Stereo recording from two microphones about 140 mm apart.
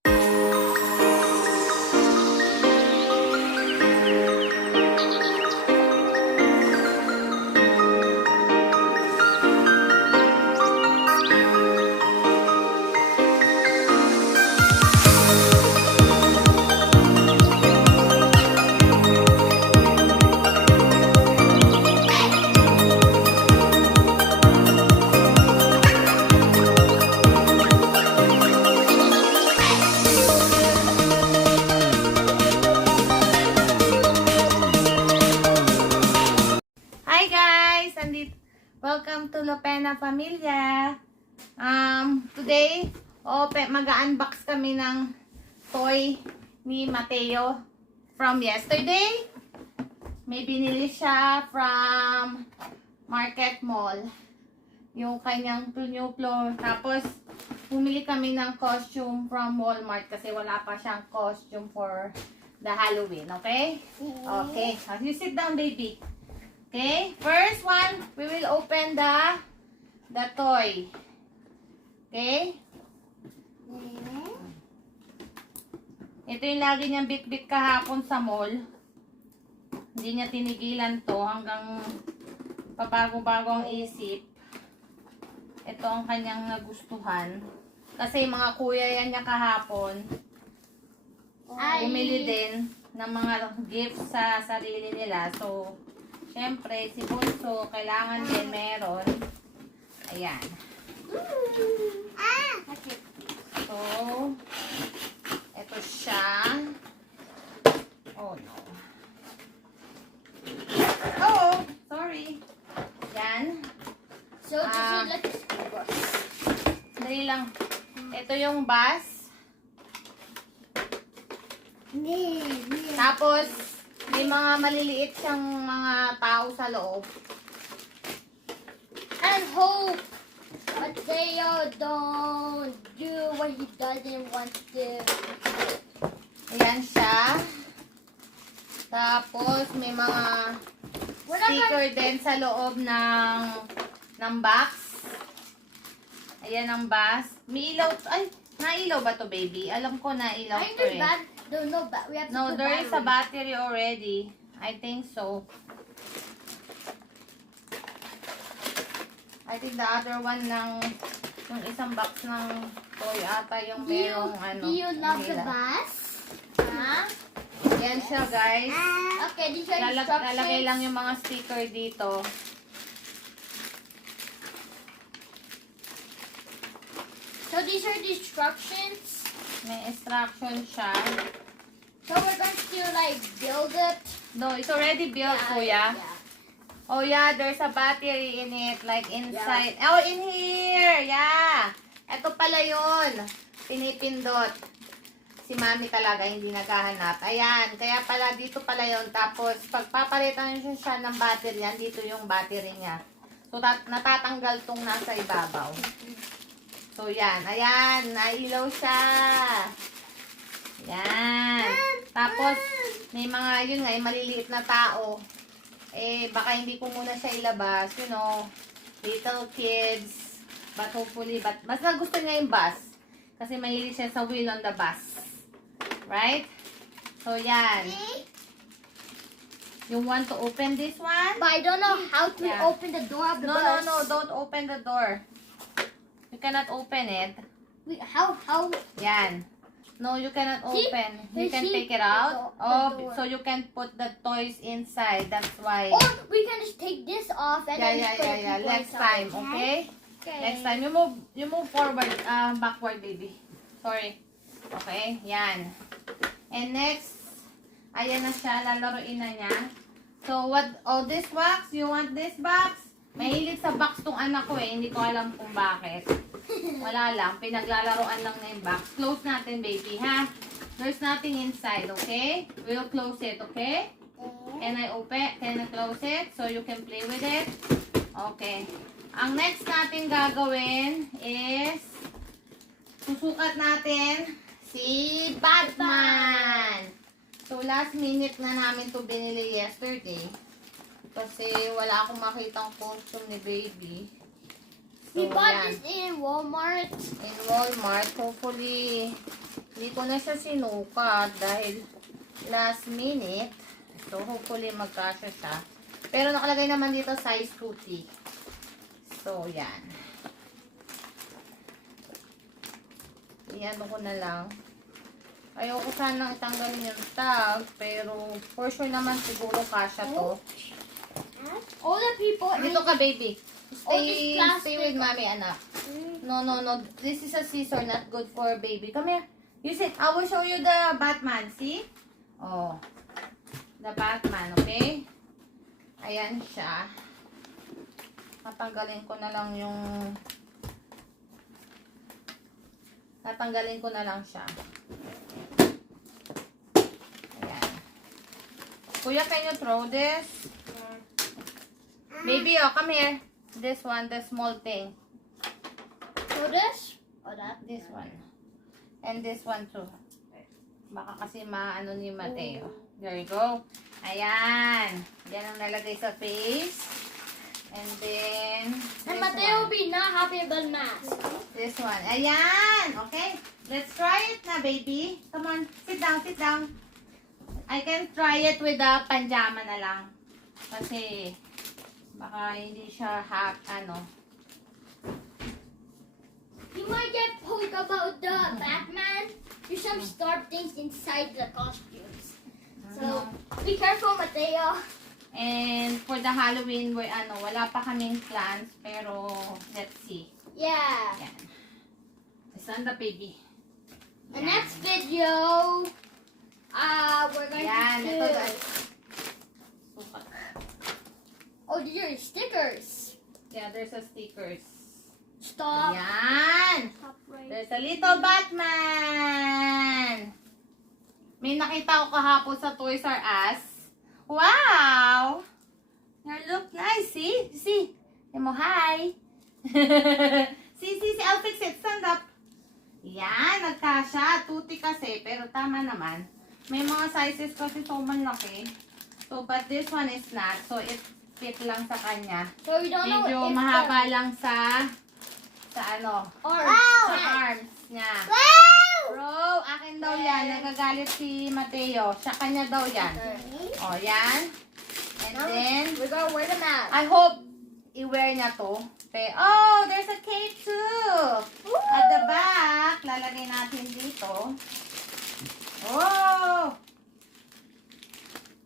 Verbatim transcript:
Welcome to Lopena Familia. Um, today, open, mag-unbox kami ng toy ni Mateo from yesterday. May binili siya from Market Mall. Yung kanyang new floor. Tapos, bumili kami ng costume from Walmart kasi wala pa siyang costume for the Halloween. Okay? Okay. You sit down, baby. Okay, first one, we will open the the toy. Okay? Ito yung lagi niyang bit-bit kahapon sa mall. Hindi niya tinigilan to hanggang pabago-bago ang isip. Ito ang kanyang nagustuhan. Kasi mga kuya yan niya kahapon. Bumili din ng mga gifts sa sarili nila. So, siyempre, si Bunso, kailangan din meron. Ayan. Ah! So, ito siya. Oh, no. Oh! Sorry. Ayan. So, uh, dali lang. Ito yung bus. Tapos, may mga maliliit siyang mga tao sa loob. And hope Mateo don't do what he doesn't want to. Ayan siya. Tapos may mga sticker din sa loob ng ng box. Ayan ang box. May ilaw. Ay, nailaw ba to, baby? Alam ko nailaw to eh. No, no, but we have to no, there battery. is a battery already. I think so. I think the other one ng yung isang box ng toy ata yung do merong you, ano. Do you love the bus? Ha? Huh? Yan yes. siya, guys. Uh, okay, these are Lalag, instructions. Lalagay lang yung mga sticker dito. So these are the instructions. May instruction siya. So we're going to like build it. No, it's already built, yeah, kuya. Yeah. Oh yeah, there's a battery in it, like inside. Yeah. Oh, in here, yeah. Ito pala yun. Pinipindot. Si mami talaga hindi naghahanap. Ayan, kaya pala dito pala yun. Tapos pagpapalitan nyo siya ng battery, yan dito yung battery niya. So natatanggal tong nasa ibabaw. So, yan. Ayan. Nailaw siya. Yan. Tapos, may mga, yun nga, yung maliliit na tao. Eh, baka hindi ko muna siya ilabas. You know, little kids. But hopefully, but, mas nagusto niya yung bus. Kasi mahilig siya sa wheel on the bus. Right? So, yan. You want to open this one? But I don't know how to yeah. open the door of the no, bus. No, no, no. Don't open the door. You cannot open it. Wait, how? How? Yan. No, you cannot see? open. You can see? take it out. The, oh, the so you can put the toys inside. That's why. Or we can just take this off and yeah, then yeah, just put yeah, yeah. Next inside. time, okay? okay? Next time, you move, you move forward, uh, backward, baby. Sorry. Okay, yan. And next, ayan na siya, lalaroin na niya. So, what, oh, this box, you want this box? Mahilig sa box tong anak ko eh, hindi ko alam kung bakit. Wala lang, pinaglalaroan lang na yung box. Close natin, baby, ha? There's nothing inside, okay? We'll close it, okay? Can I open, can I close it so you can play with it? Okay. Ang next natin gagawin is susukat natin si Batman. So, last minute na namin to binili yesterday. Kasi wala akong makitang costume ni baby. So, we bought yan. This in Walmart. In Walmart. Hopefully, hindi ko na siya sinukat dahil last minute. So, hopefully, magkasya siya. Pero nakalagay naman dito size two T. So, yan. Iyan ko na lang. Ayoko sanang itanggalin yung tag. Pero, for sure naman siguro kasya to. All the people... Dito ka, baby. Stay, stay with mommy, anak. No, no, no. This is a scissor, not good for baby. Come here. You sit. I will show you the Batman. See? Oh. The Batman, okay? Ayan siya. Tatanggalin ko na lang yung... Tatanggalin ko na lang siya. Ayan. Kuya, can you throw this? Baby, oh, come here. This one, the small thing. So this? Or that? This one. And this one too. Baka kasi maano ni Mateo. There you go. Ayan. Yan ang nalagay sa face. And then, and Mateo will be not happy about mask. This one. Ayan. Okay. Let's try it na, baby. Come on. Sit down, sit down. I can try it with the pajama na lang. Kasi, baka hindi siya hack, ano. You might get poked about the Batman. There's some sharp things inside the costumes. So, be careful, Mateo. And for the Halloween, we're, ano, wala pa kaming plans, pero let's see. Yeah. Yan. Saan the baby? The yan. Next video, uh, we're going yan, to do... Ito, oh, these are stickers. Yeah, there's a stickers. Stop. Yan. Stop right. There's a little Batman. May nakita ko kahapon sa Toys R Us. Wow! You look nice. See? See? Demo, hi. see, see, see. I'll fix it. Stand up. Yan. Nagkasya. Tuti kasi. Pero tama naman. May mga sizes kasi sobrang laki. So, but this one is not. So, it fit lang sa kanya. So, we don't know Medyo mahaba the... lang sa sa ano. Arms. Wow. Sa arms niya. Wow! Bro, akin daw yan. Nagagalit si Mateo. Sa kanya daw yan. Okay. O, yan. And now, then, we're gonna wear the mask. I hope i-wear niya to. Okay. Oh, there's a cape too. Woo! At the back, lalagay natin dito. Oh!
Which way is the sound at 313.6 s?
15° right (ahead or behind).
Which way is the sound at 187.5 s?
10° right (ahead or behind).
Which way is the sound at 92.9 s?
15° right (ahead or behind).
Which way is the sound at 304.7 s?
20° right (ahead or behind).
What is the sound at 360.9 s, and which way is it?
A woman's voice, 10° right (ahead or behind).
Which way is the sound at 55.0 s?
15° right (ahead or behind).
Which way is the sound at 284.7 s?
20° right (ahead or behind).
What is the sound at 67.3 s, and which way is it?
Speech, 15° right (ahead or behind).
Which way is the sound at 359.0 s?
15° right (ahead or behind).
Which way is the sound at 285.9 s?
20° right (ahead or behind).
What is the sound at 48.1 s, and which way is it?
A woman's voice, centre (ahead or behind).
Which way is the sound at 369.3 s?
25° left (ahead or behind).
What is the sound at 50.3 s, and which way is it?
Speech, 15° right (ahead or behind).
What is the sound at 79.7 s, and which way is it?
Speech, 5° right (ahead or behind).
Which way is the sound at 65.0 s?
10° right (ahead or behind).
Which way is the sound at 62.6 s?
10° right (ahead or behind).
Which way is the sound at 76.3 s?
5° right (ahead or behind).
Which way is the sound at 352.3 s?
15° right (ahead or behind).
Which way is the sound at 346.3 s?
55° right (ahead or behind).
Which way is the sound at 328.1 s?
25° right (ahead or behind).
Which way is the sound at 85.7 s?
5° right (ahead or behind).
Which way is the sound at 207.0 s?
15° right (ahead or behind).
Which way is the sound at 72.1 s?
10° right (ahead or behind).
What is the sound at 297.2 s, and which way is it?
Speech, 25° right (ahead or behind).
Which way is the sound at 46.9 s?
10° right (ahead or behind).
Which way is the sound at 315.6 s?
15° right (ahead or behind).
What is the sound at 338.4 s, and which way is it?
A woman's voice, 20° right (ahead or behind).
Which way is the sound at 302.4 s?
20° right (ahead or behind).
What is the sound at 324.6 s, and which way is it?
A woman's voice, 30° right (ahead or behind).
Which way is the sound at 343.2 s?
25° right (ahead or behind).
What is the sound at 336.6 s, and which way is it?
A woman's voice, 20° right (ahead or behind).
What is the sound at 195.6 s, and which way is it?
A woman's voice, 20° right (ahead or behind).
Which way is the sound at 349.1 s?
15° right (ahead or behind).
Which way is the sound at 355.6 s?
20° left (ahead or behind).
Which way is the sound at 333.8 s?
15° right (ahead or behind).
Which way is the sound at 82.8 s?
15° right (ahead or behind).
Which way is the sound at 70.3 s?
10° right (ahead or behind).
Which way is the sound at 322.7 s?
25° right (ahead or behind).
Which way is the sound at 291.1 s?
25° right (ahead or behind).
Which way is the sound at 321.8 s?
40° left (ahead or behind).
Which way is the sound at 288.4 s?
25° right (ahead or behind).